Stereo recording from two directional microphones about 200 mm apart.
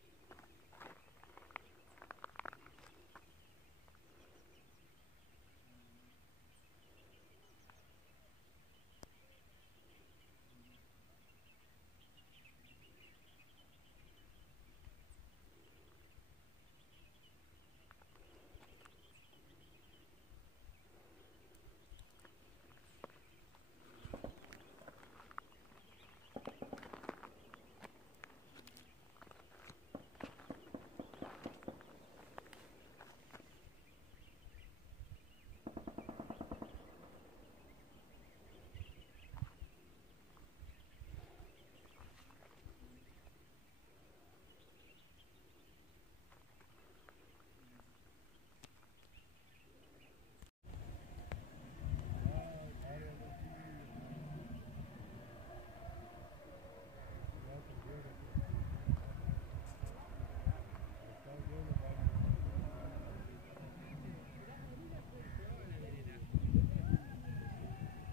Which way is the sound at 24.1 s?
25° right (ahead or behind).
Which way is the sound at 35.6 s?
30° right (ahead or behind).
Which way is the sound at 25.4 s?
10° left (ahead or behind).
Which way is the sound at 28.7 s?
5° left (ahead or behind).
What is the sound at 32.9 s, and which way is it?
Walk, 15° left (ahead or behind).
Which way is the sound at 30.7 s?
25° right (ahead or behind).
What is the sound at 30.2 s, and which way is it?
Walk, centre (ahead or behind).